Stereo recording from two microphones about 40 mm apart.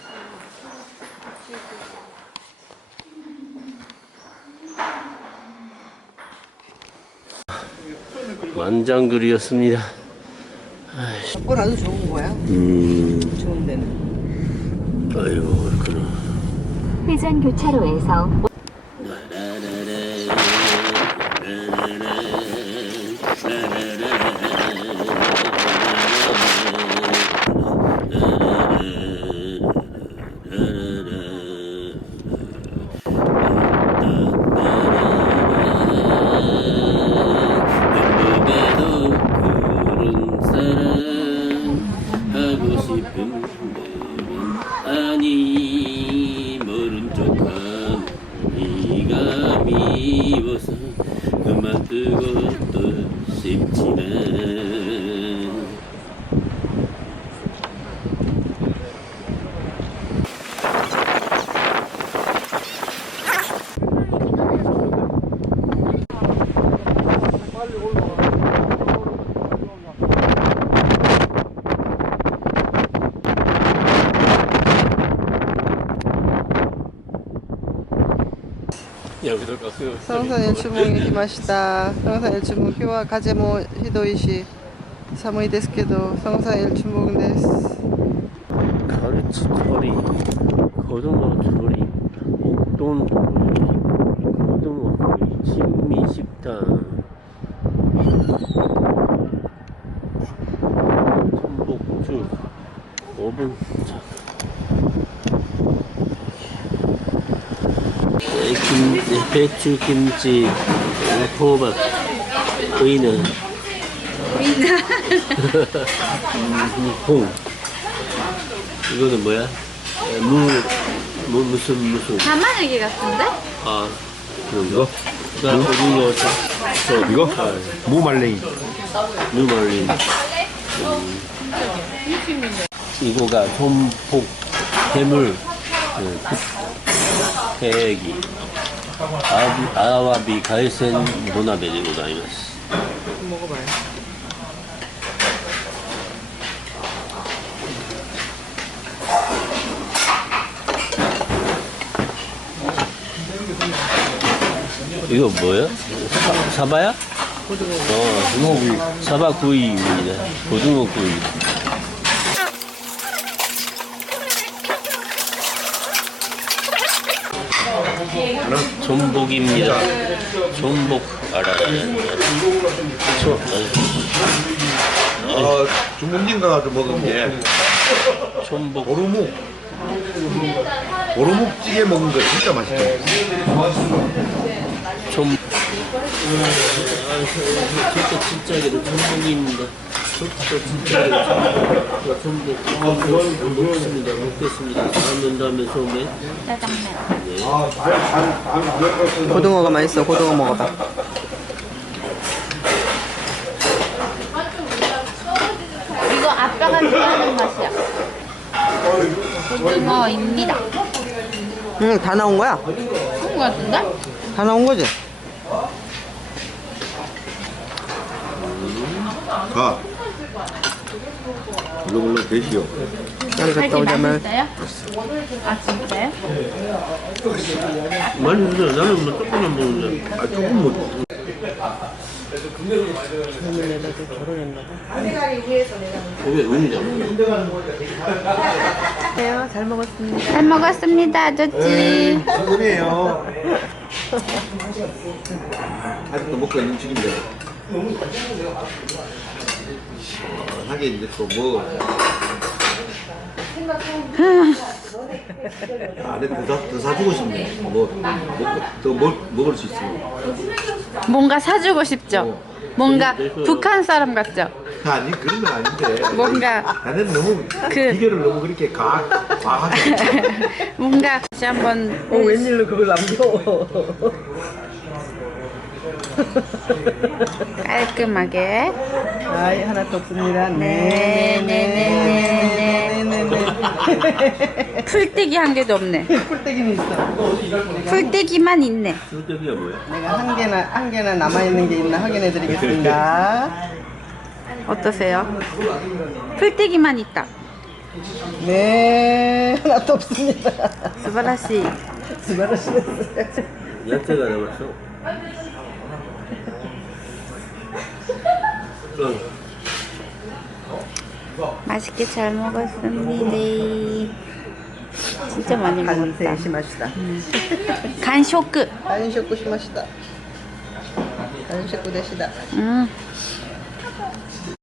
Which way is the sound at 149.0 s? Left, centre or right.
Centre.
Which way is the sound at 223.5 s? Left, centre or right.
Right.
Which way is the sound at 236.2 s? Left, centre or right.
Centre.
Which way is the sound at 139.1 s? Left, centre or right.
Centre.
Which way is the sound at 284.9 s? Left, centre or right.
Centre.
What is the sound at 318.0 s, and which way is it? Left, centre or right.
A woman's voice, centre.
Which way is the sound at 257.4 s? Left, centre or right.
Right.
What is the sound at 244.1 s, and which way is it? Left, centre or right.
Speech, left.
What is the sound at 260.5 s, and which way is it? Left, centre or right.
A woman's voice, centre.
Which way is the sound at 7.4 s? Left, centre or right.
Centre.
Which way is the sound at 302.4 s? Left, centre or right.
Centre.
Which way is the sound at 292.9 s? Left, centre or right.
Centre.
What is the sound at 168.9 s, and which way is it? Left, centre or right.
Speech, centre.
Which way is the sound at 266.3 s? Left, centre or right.
Centre.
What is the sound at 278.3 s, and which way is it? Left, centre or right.
A woman's voice, centre.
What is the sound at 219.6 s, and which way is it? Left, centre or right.
Speech, centre.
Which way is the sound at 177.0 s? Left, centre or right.
Centre.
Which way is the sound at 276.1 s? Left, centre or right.
Left.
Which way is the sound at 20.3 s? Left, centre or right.
Right.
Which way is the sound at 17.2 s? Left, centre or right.
Centre.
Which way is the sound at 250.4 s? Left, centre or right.
Centre.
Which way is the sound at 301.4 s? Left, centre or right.
Centre.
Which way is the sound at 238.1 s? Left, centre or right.
Right.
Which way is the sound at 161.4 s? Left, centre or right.
Left.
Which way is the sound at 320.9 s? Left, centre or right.
Centre.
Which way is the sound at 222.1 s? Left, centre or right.
Centre.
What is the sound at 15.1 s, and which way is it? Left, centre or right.
Speech, centre.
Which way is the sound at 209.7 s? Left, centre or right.
Centre.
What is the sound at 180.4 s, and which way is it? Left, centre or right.
Speech, centre.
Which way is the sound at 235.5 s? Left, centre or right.
Right.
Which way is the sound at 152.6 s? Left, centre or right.
Centre.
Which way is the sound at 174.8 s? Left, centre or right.
Centre.